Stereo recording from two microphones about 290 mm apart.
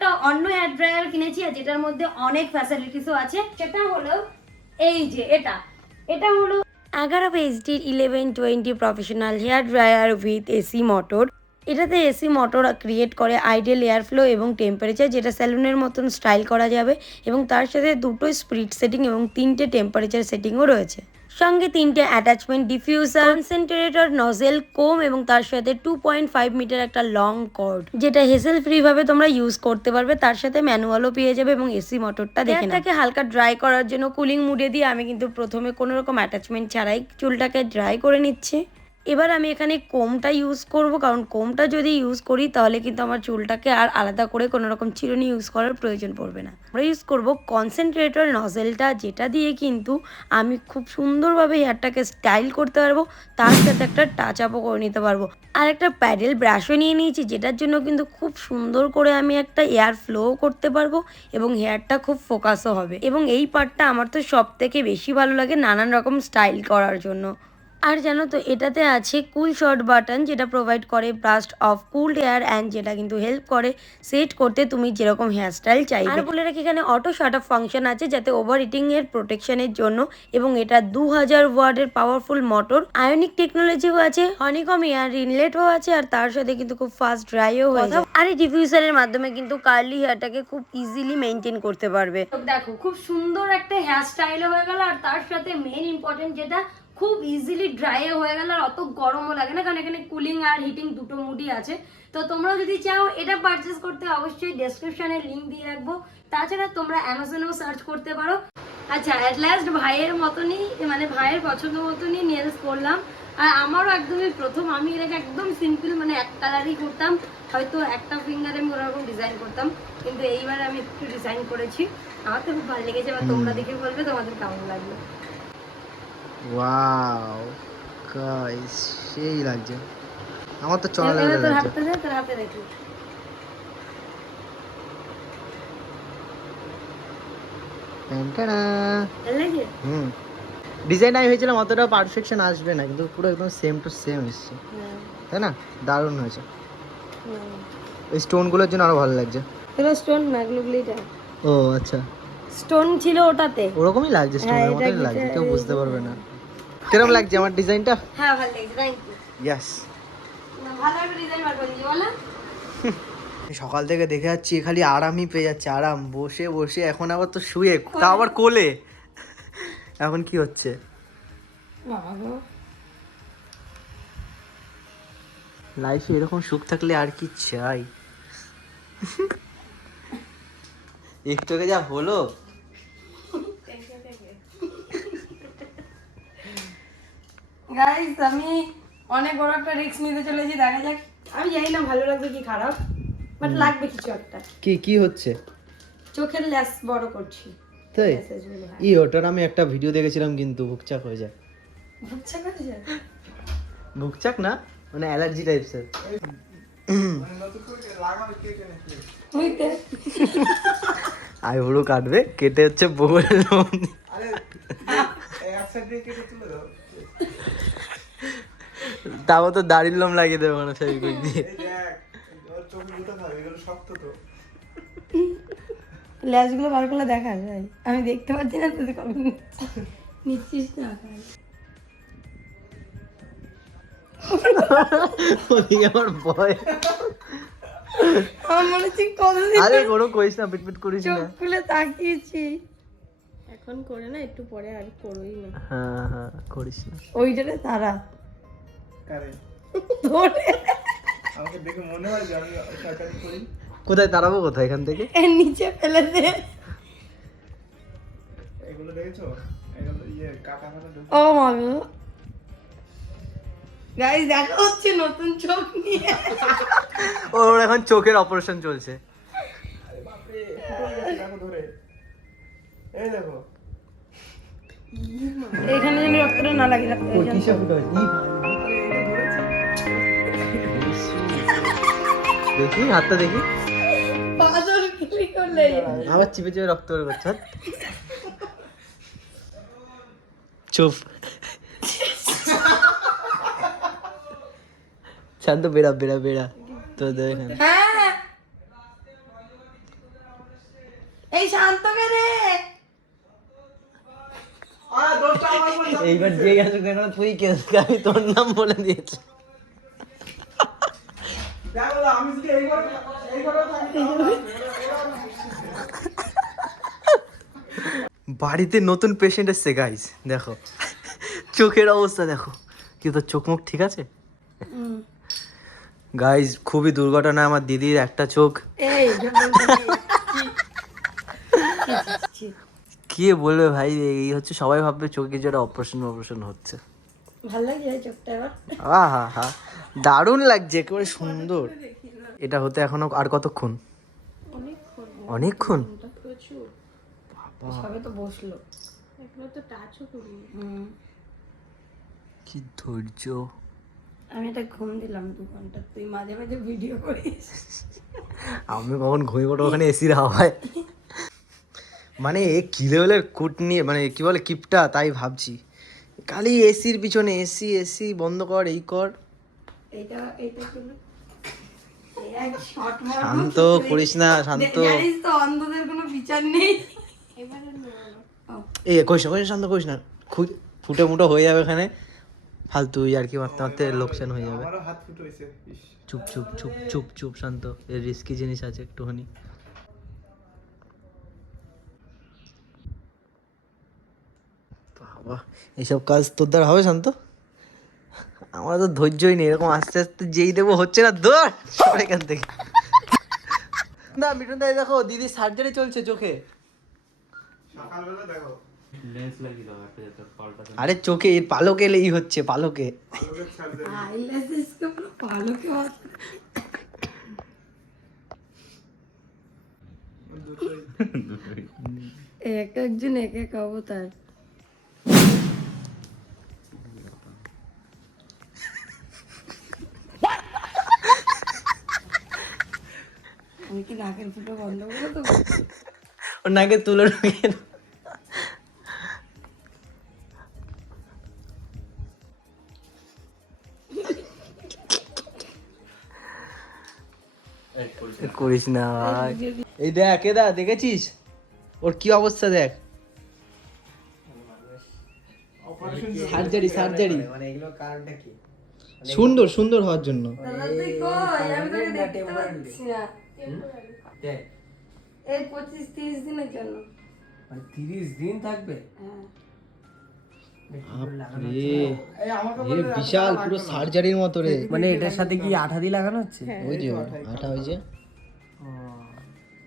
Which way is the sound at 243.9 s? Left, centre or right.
Centre.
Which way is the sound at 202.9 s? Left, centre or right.
Centre.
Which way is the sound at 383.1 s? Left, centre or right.
Centre.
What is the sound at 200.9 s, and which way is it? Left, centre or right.
Speech, centre.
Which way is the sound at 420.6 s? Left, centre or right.
Centre.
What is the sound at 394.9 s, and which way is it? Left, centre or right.
Speech, centre.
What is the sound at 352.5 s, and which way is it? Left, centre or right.
A woman's voice, centre.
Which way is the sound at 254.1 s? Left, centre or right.
Centre.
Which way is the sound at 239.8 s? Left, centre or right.
Centre.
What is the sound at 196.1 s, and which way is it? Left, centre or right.
Speech, centre.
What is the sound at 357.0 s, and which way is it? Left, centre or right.
A woman's voice, centre.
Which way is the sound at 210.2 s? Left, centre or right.
Centre.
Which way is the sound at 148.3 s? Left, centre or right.
Centre.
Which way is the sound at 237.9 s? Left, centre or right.
Centre.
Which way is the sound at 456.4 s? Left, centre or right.
Centre.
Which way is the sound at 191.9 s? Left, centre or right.
Centre.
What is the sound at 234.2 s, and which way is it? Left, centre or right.
Speech, centre.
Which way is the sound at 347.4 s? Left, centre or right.
Right.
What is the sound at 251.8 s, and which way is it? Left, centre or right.
Speech, right.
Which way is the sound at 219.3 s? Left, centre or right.
Centre.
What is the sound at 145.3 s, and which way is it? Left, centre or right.
Speech, centre.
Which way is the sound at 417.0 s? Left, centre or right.
Centre.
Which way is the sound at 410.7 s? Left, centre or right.
Centre.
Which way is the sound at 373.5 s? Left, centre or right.
Right.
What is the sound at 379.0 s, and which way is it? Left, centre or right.
Speech, right.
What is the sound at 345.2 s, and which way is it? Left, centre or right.
A woman's voice, centre.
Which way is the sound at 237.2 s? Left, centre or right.
Centre.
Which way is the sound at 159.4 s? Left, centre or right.
Centre.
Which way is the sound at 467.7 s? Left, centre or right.
Centre.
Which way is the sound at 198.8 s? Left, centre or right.
Right.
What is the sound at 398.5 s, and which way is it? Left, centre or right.
Speech, centre.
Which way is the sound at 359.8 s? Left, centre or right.
Centre.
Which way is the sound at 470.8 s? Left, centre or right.
Centre.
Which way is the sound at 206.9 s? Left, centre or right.
Centre.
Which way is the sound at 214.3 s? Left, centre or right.
Centre.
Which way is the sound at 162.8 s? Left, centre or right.
Centre.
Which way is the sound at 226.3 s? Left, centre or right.
Centre.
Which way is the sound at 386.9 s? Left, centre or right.
Centre.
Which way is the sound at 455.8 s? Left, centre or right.
Centre.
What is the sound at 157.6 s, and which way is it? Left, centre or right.
Speech, centre.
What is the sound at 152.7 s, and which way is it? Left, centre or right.
Speech, centre.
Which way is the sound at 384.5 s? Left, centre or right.
Right.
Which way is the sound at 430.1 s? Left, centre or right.
Centre.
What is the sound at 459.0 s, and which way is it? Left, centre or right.
A man's voice, centre.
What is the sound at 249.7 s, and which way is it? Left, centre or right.
Speech, centre.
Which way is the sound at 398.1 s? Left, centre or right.
Centre.